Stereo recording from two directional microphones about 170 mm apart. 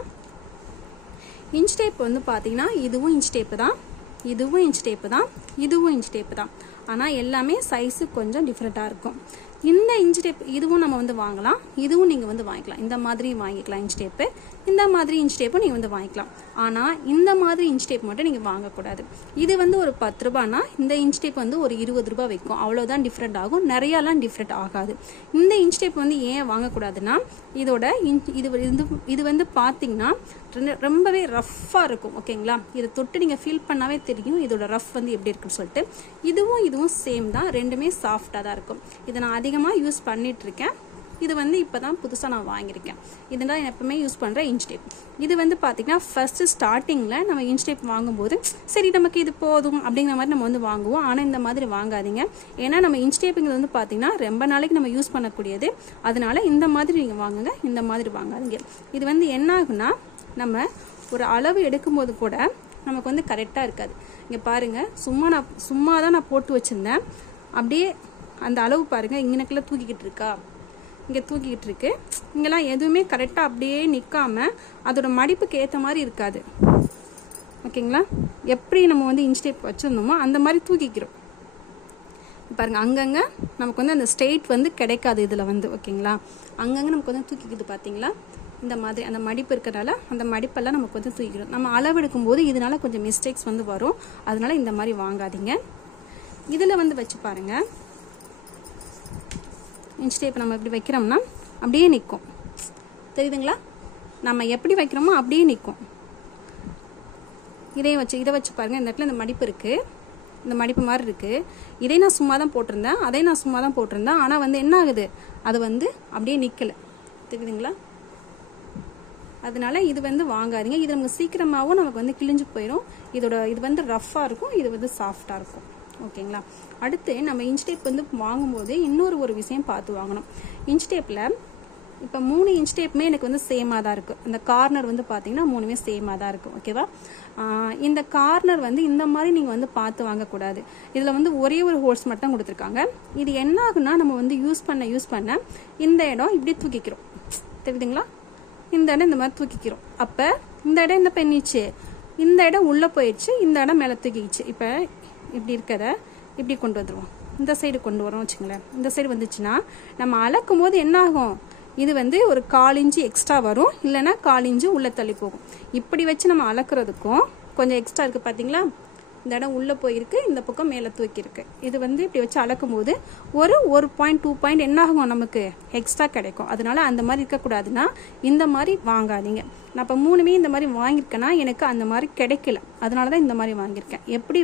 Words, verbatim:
Inch tape வந்து பார்த்தீங்கன்னா இதுவும் இன்ச் டேப்பு தான், இதுவும் இன்ச் டேப்பு தான், இதுவும் இன்ச் டேப்பு தான். ஆனால் எல்லாமே சைஸு கொஞ்சம் டிஃப்ரெண்ட்டாக இருக்கும். இந்த இன்ச் டேப் இதுவும் நம்ம வந்து வாங்கலாம், இதுவும் நீங்கள் வந்து வாங்கிக்கலாம். இந்த மாதிரி வாங்கிக்கலாம் இன்ச் டேப்பு, இந்த மாதிரி இன்ச் டேப்பும் நீங்கள் வந்து வாங்கிக்கலாம். ஆனால் இந்த மாதிரி இன்ச் டேப் மட்டும் நீங்கள் வாங்கக்கூடாது. இது வந்து ஒரு பத்து ரூபானா இந்த இன்ச் டேப் வந்து ஒரு இருபது ரூபா வைக்கும், அவ்வளோதான் டிஃப்ரெண்ட் ஆகும், நிறையாலாம் டிஃப்ரெண்ட் ஆகாது. இந்த இன்ச் டேப் வந்து ஏன் வாங்கக்கூடாதுன்னா இதோட இன்ச் இது இது வந்து பார்த்தீங்கன்னா ரொம்பவே ரஃப்பாக இருக்கும். ஓகேங்களா, இதை தொட்டு நீங்கள் ஃபீல் பண்ணாவே தெரியும் இதோட ரஃப் வந்து எப்படி இருக்குன்னு சொல்லிட்டு. இதுவும் இதுவும் சேம் தான், ரெண்டுமே சாஃப்டாக தான் இருக்கும். இதை நான் அதிகமாக யூஸ் பண்ணிகிட்ருக்கேன். இது வந்து இப்போ தான் புதுசாக நான் வாங்கியிருக்கேன். இதெல்லாம் நான் எப்பவுமே யூஸ் பண்ணுற இன்ச் டேப். இது வந்து பார்த்திங்கன்னா ஃபஸ்ட்டு ஸ்டார்டிங்கில் நம்ம இன்ச் டேப் வாங்கும்போது சரி நமக்கு இது போதும் அப்படிங்கிற மாதிரி நம்ம வந்து வாங்குவோம். ஆனால் இந்த மாதிரி வாங்காதீங்க. ஏன்னா நம்ம இன்ச் டேப்புங்கிறது வந்து பார்த்திங்கன்னா ரொம்ப நாளைக்கு நம்ம யூஸ் பண்ணக்கூடியது. அதனால இந்த மாதிரி நீங்கள் வாங்குங்க, இந்த மாதிரி வாங்காதீங்க. இது வந்து என்ன ஆகுனா நம்ம ஒரு அளவு எடுக்கும்போது கூட நமக்கு வந்து கரெக்டாக இருக்காது. இங்கே பாருங்கள், சும்மா நான் சும்மா தான் நான் போட்டு வச்சுருந்தேன். அப்படியே அந்த அளவு பாருங்கள், இங்கனக்குள்ள தூக்கிக்கிட்டு இருக்கா, இங்கே தூக்கிக்கிட்டு இருக்கு. இங்கெல்லாம் எதுவுமே கரெக்டாக அப்படியே நிற்காமல் அதோட மடிப்புக்கு ஏற்ற மாதிரி இருக்காது. ஓகேங்களா, எப்படி நம்ம வந்து இன்ச் டேப் வச்சுருந்தோமோ அந்த மாதிரி தூக்கிக்கிறோம் பாருங்கள். அங்கங்கே நமக்கு வந்து அந்த ஸ்ட்ரெயிட் வந்து கிடைக்காது இதில் வந்து. ஓகேங்களா, அங்கங்கே நமக்கு வந்து தூக்கிக்குது பார்த்தீங்களா, இந்த மாதிரி அந்த மடிப்பு இருக்கிறனால அந்த மடிப்பெல்லாம் நமக்கு வந்து தூக்கிக்கிறோம். நம்ம அளவெடுக்கும் போது இதனால கொஞ்சம் மிஸ்டேக்ஸ் வந்து வரும். அதனால இந்த மாதிரி வாங்காதீங்க. இதில் வந்து வச்சு பாருங்கள், இன்ச் டேப் நம்ம எப்படி வைக்கிறோம்னா அப்படியே நிற்கும். தெரியுதுங்களா, நம்ம எப்படி வைக்கிறோமோ அப்படியே நிற்கும். இதே வச்சு இதை வச்சு பாருங்கள், இந்த இடத்துல இந்த மடிப்பு இருக்குது, இந்த மடிப்பு மாதிரி இருக்குது. இதே நான் சும்மா தான் போட்டிருந்தேன், அதே நான் சும்மா தான் போட்டிருந்தேன். ஆனால் வந்து என்ன ஆகுது, அது வந்து அப்படியே நிற்கலை. தெரியுதுங்களா, அதனால இது வந்து வாங்காதீங்க. இது நமக்கு சீக்கிரமாகவும் நமக்கு வந்து கிழிஞ்சு போயிடும். இதோட இது வந்து ரஃப்பாக இருக்கும், இது வந்து சாஃப்டாக இருக்கும். ஓகேங்களா, அடுத்து நம்ம இன்ச் டேப் வந்து வாங்கும்போது இன்னொரு ஒரு விஷயம் பார்த்து வாங்கணும். இன்ச் டேப்பில் இப்போ மூணு இன்ச் டேப்புமே எனக்கு வந்து சேமாக தான் இருக்குது. இந்த கார்னர் வந்து பார்த்தீங்கன்னா மூணுமே சேமாக தான் இருக்கும். ஓகேவா, இந்த கார்னர் வந்து இந்த மாதிரி நீங்கள் வந்து பார்த்து வாங்கக்கூடாது. இதில் வந்து ஒரே ஒரு ஹோல்ஸ் மட்டும் கொடுத்துருக்காங்க. இது என்ன ஆகுனா நம்ம வந்து யூஸ் பண்ண யூஸ் பண்ண இந்த இடம் இப்படி தூக்கிக்கிறோம். தெரியுதுங்களா, இந்த இடம் இந்த மாதிரி தூக்கிக்கிறோம். அப்போ இந்த இடம் என்ன பண்ணிச்சு, இந்த இடம் உள்ளே போயிடுச்சு, இந்த இடம் மேலே தூக்கிடுச்சு. இப்போ இப்படி இருக்கிறத இப்படி கொண்டு வந்துடுவோம், இந்த சைடு கொண்டு வரோம் வச்சுங்களேன். இந்த சைடு வந்துச்சுன்னா நம்ம அளக்கும் போது என்ன ஆகும், இது வந்து ஒரு கால் இன்ச்சு எக்ஸ்ட்ரா வரும், இல்லைன்னா கால் இன்ச்சு உள்ளே தள்ளி போகும். இப்படி வச்சு நம்ம அளக்குறதுக்கும் கொஞ்சம் எக்ஸ்ட்ரா இருக்குது பார்த்தீங்களா. இந்த இடம் உள்ளே போயிருக்கு, இந்த பக்கம் மேலே தூக்கியிருக்கு. இது வந்து இப்படி வச்சு அளக்கும் போது ஒரு ஒரு பாயிண்ட் டூ பாயிண்ட் என்ன ஆகும் நமக்கு எக்ஸ்ட்ரா கிடைக்கும். அதனால அந்த மாதிரி இருக்கக்கூடாதுன்னா இந்த மாதிரி வாங்காதீங்க. நான் இப்போ மூணுமே இந்த மாதிரி வாங்கியிருக்கேன்னா எனக்கு அந்த மாதிரி கிடைக்கல, அதனால தான் இந்த மாதிரி வாங்கியிருக்கேன். எப்படி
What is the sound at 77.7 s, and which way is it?
A woman's voice, 55° left (ahead or behind).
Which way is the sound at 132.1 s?
40° left (ahead or behind).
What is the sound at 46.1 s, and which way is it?
A woman's voice, 65° left (ahead or behind).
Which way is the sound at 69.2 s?
65° left (ahead or behind).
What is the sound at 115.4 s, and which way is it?
A woman's voice, 50° left (ahead or behind).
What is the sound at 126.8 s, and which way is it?
A woman's voice, 55° left (ahead or behind).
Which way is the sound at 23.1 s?
55° left (ahead or behind).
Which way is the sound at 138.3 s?
50° left (ahead or behind).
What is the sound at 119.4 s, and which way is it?
A woman's voice, 55° left (ahead or behind).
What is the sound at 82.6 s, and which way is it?
A woman's voice, 60° left (ahead or behind).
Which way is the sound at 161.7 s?
60° left (ahead or behind).